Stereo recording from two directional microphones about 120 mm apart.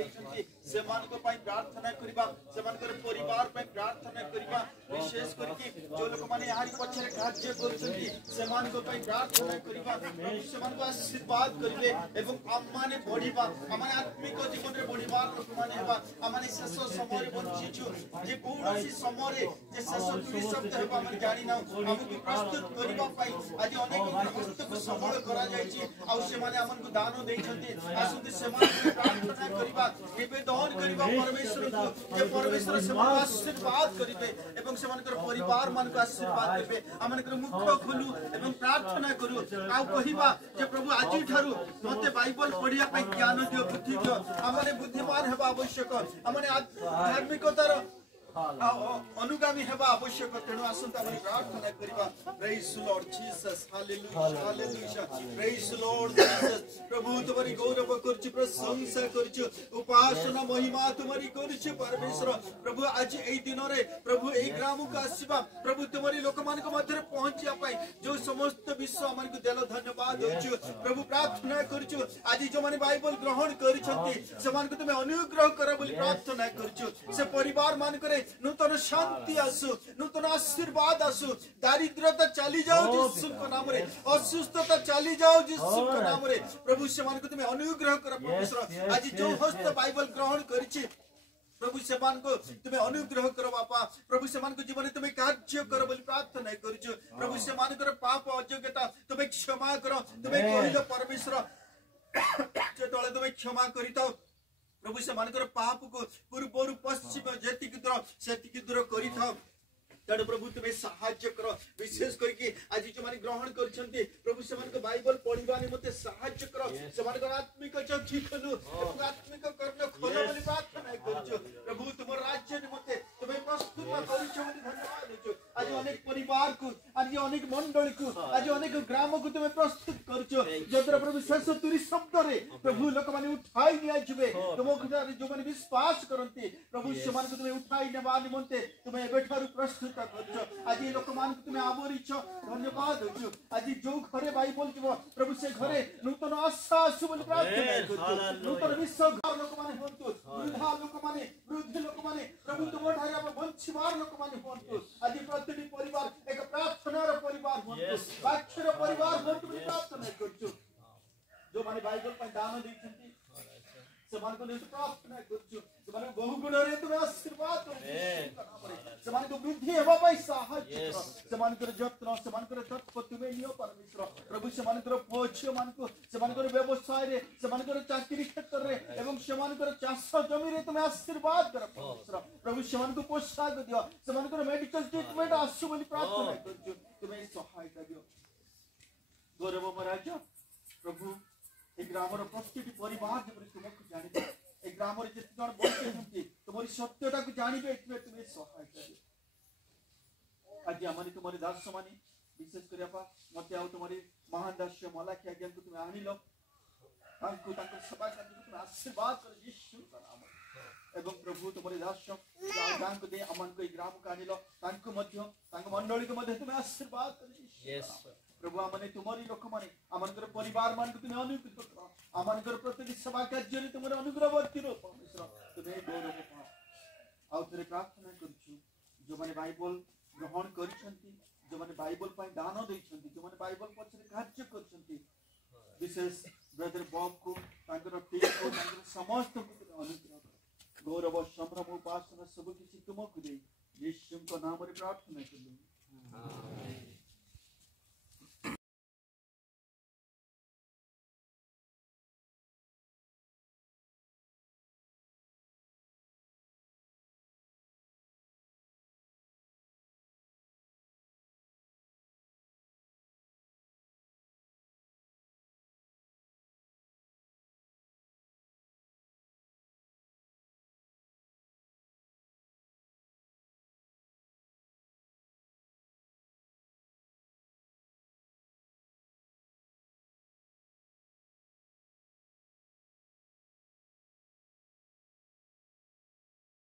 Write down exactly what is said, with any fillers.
सेमानको पई प्रार्थना करिबा सेमानकर परिवार पई प्रार्थना करिबा विशेष करके जो लोक माने यारी पछरे कार्य करछथि सेमानको पई प्रार्थना करिबा प्रभु सेमानको आशीर्वाद करिवे एवं आमाने बढ़िबा आमाने आत्मिक जीवन रे बढ़िबा लोक माने हेबा आमाने शेष समय रे बंचिछु जे कोनोसी समय रे जे शेष दुई शब्द हेबा हम जानि ना हमकु प्रस्तुत करिबा पई आज अनेक पुस्तक संबल करा जायछि आ सेमाने हमकु दान दैछथि आसुति सेमानको प्रार्थना करिबा निवेदन करिबा परमेश्वर को जे परमेश्वर सेमान आशीर्वाद करिवे एवं सेमानकर परिवार मान को आशीर्वाद करिवे हमनकर मुख खोलु एवं प्रार्थना करू आ कहिबा जे प्रभु आजि थारु मते बाइबल पढिया पई ज्ञान दियो बुद्धि दियो हमने बुद्धिमान हेबा आवश्यक हमने धार्मिकतार अनुगामी हेबा आवश्यक तेणु आसंत हम प्रार्थना करिबा praise Lord Jesus hallelujah hallelujah praise Lord Jesus प्रभु तुम्हारी गौरव करछु प्रशंसा करछु उपासना महिमा तुम्हारी करछु परमेश्वर प्रभु आज एई दिन रे प्रभु एई ग्राम को आसीबा प्रभु तुम्हारी लोक मान को मध्य पहुंचिया पाई जो समस्त विश्व हमन को देलो धन्यवाद देछु प्रभु प्रार्थना करछु आज जो माने बाइबल ग्रहण करिसथि समान को तुमे अनुग्रह कर बोली प्रार्थना करछु से परिवार मान करे नूतन शांति आसु नूतन आशीर्वाद आसु दारिद्रता चली जाओ यीशु के नाम रे असुस्थता चली जाओ यीशु के नाम रे प्रभु सेमान को तुमे अनुग्रह कर परमेश्वर आज जो हस्त बाइबल ग्रहण करिछि प्रभु सेमान को तुमे अनुग्रह करो बापा प्रभु सेमान को जीवन तुमे कार्य करो बोली प्रार्थना करछु प्रभु सेमान कर पाप अयोग्यता तुमे क्षमा करो तुमे कहिलो परमेश्वर जे तळे तुमे क्षमा करिताओ प्रभु से मानकर पाप को पूर्व पश्चिम जेतिक दूर सेतिक दूर करि थाओ तेणु प्रभु तुम्हें साहाय्य कर विशेष करके आज जो माने ग्रहण करछन्ती प्रभु से मानक बाइबल पढिबा निमते साहाय्य कर से मानक आत्मिक चक्षु खोलु एवं आत्मिक कर्ण खोल बोली प्रार्थना करछु प्रभु तुम राज्य निमते तुम्हें प्रस्तुत करछु बोली धन्यवाद देछु आज अनेक परिवार को आज अनेक मंडली को आज अनेक ग्राम को तुम्हें प्रस्तुत करछु जतर प्रभु शेष तीस शब्द रे प्रभु लोक माने उठाई निया जिवे तुम जो माने विश्वास करन्ती प्रभु से मानक तुम्हें उठाई नेबा निमते तुम्हें एबेठारु प्रस्तुत आज लोक मान तुम आवरिछ धन्यवाद देछु आज जो घरे बाइबल जीव प्रभु से घरे नूतन आशा आसु बोली प्रार्थना करछु नूतन विश्व घर लोक माने होंतु वृद्धा लोक माने वृद्ध लोक माने प्रभु तुम ठारे हम वंचिवार लोक माने होंतु आज प्रतिटी परिवार एक प्रार्थनार परिवार होंतु वाक्यर परिवार होंतु बोली प्रार्थना करछु जो माने बाइबल पर दान दैछन्ती समान को प्रार्थना करछु समान बहु गुण रे तुम आशीर्वाद समान को वृद्धि हेबा पई सहाय्य समान को जत्न समान को तत्व तुमे नियो परमेश्वर प्रभु समान को पोछियो मान को समान को व्यवसाय रे समान को चाकरी क्षेत्र रे एवं समान को चाष जमी रे तुम आशीर्वाद कर परमेश्वर प्रभु समान को पोषाक दियो समान को मेडिकल ट्रीटमेंट आसु बोली प्रार्थना करछु तुमे सहायता दियो गौरव महाराज प्रभु ए ग्रामर प्रतिटी परिवार जे तुमको जानिबे ए ग्रामर जे जण बंचेछन्ती तुम्हारी सत्यता को जानिबे एतबे तुमे सहायता दियो आज हमनी तुम्हारी दास मानी विशेष करिया पा मते आ तुम्हारी महान दास मलाखी आज्ञा को तुमे आनिलो तांको तांको सेवा करके तुमे आशीर्वाद कर यीशु का नाम एवं प्रभु तुम्हारी दास गां को दे अमन को ग्राम का आनिलो तांको मध्य तांको मंडली को मध्य तुमे आशीर्वाद कर यीशु प्रभु आमने तुम्हारी लोक माने आमनकर परिवार मान को तुमे अनुग्रह करो आमनकर प्रति सेवा कार्य रे तुमरे अनुग्रह वर्तिरो परमेश्वर तुमे गौरव पाओ आ तेरे प्रार्थना करछु जो माने बाइबल ग्रहण करिसंती जो माने बाइबल पई दान दैछंती जो माने बाइबल पछरे कार्य करछंती विशेष ब्रदर बॉब को तांकर टीम को तांकर समस्त को तुमे अनुग्रह करो गौरव संभ्रम उपासना सब किछि तुमको दे यीशु को नाम रे प्रार्थना करू आमीन।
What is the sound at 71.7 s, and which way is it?
A man's voice, 30° left (ahead or behind).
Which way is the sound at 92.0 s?
30° left (ahead or behind).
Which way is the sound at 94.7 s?
25° left (ahead or behind).